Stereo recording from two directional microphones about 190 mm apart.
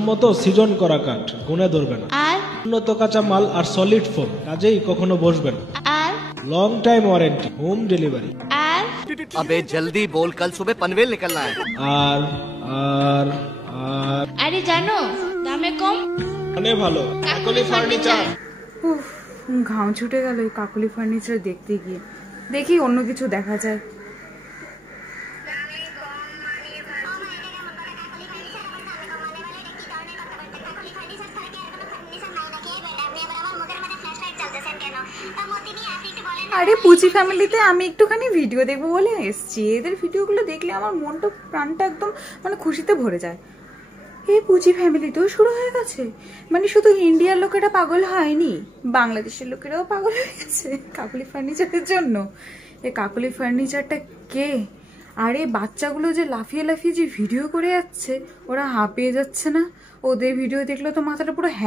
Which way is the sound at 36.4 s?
Centre (ahead or behind).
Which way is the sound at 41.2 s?
10° right (ahead or behind).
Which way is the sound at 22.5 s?
Centre (ahead or behind).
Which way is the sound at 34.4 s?
5° left (ahead or behind).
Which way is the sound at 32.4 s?
20° right (ahead or behind).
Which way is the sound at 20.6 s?
5° right (ahead or behind).